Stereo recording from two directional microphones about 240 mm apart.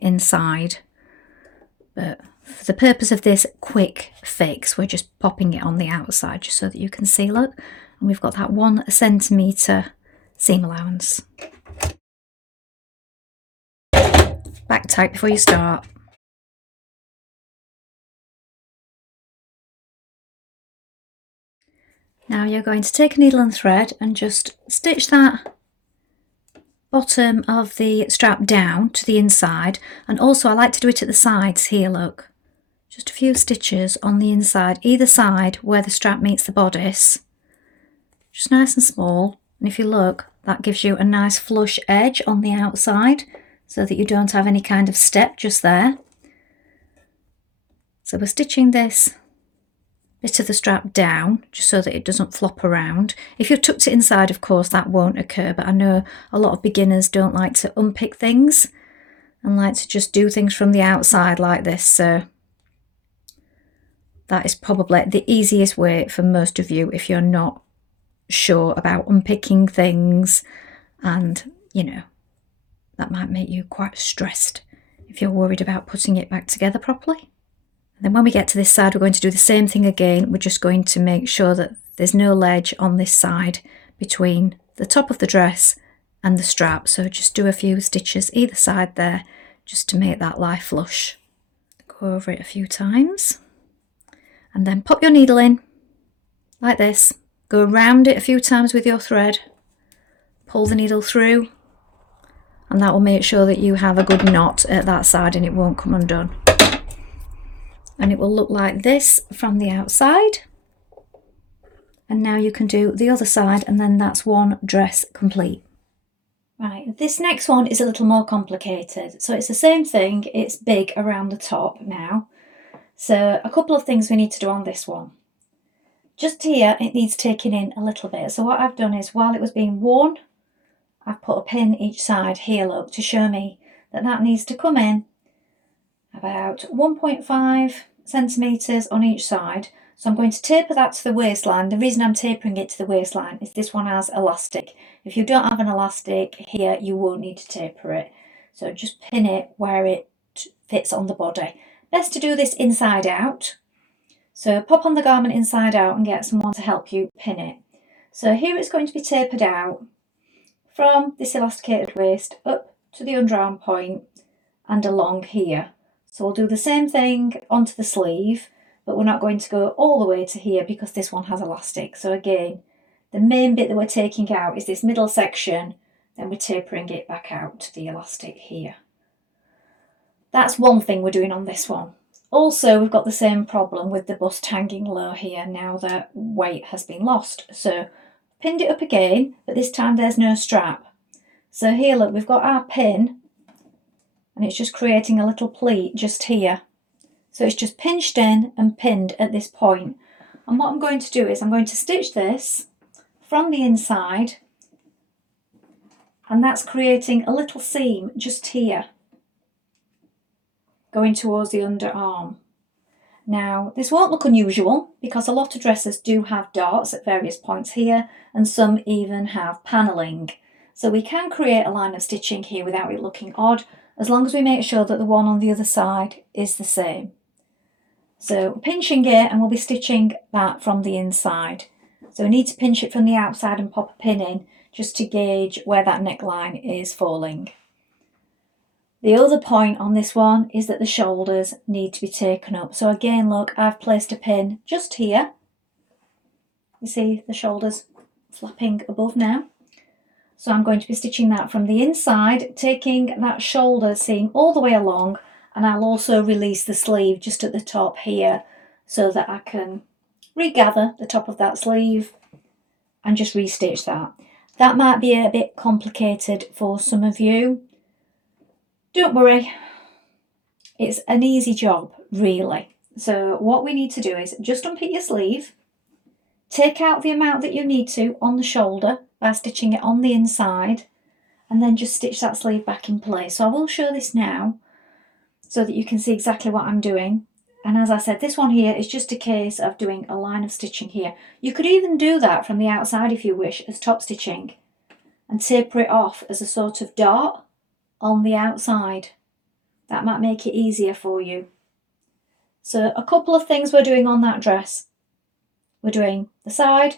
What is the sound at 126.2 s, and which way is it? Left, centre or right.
Speech, right.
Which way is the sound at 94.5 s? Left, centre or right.
Left.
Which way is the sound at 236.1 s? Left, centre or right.
Right.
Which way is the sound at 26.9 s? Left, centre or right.
Left.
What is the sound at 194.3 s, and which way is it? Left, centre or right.
Speech, right.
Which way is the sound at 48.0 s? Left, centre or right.
Left.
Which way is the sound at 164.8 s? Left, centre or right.
Right.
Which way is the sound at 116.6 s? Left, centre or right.
Right.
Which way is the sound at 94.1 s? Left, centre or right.
Left.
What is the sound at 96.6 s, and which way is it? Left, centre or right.
Speech, left.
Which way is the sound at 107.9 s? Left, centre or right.
Left.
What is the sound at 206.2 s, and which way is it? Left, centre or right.
Speech, right.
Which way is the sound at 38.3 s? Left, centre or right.
Left.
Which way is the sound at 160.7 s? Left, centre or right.
Right.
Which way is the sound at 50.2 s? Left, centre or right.
Left.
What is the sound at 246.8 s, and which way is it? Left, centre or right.
Speech, right.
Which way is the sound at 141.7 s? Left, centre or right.
Right.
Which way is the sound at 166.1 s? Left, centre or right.
Right.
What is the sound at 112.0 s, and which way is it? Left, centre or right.
Speech, left.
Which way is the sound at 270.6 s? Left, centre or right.
Right.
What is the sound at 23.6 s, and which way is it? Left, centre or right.
Speech, left.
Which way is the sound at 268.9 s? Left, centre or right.
Right.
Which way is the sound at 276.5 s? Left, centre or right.
Right.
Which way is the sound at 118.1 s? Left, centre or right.
Right.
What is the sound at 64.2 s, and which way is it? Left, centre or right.
Speech, left.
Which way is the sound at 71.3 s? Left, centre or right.
Left.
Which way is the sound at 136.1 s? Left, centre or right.
Right.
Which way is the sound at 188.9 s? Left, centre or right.
Right.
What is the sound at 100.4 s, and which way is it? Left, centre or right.
Speech, left.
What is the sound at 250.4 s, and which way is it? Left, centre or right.
Speech, right.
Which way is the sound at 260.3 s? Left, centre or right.
Right.